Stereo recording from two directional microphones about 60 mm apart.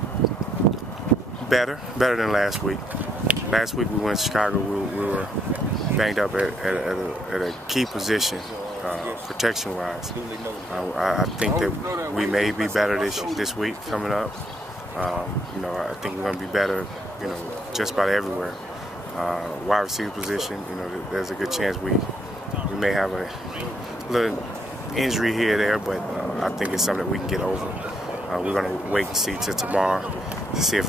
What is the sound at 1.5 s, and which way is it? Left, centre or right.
Speech, centre.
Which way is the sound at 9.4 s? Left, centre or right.
Centre.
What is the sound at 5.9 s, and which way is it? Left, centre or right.
Speech, centre.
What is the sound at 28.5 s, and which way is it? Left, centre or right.
Speech, centre.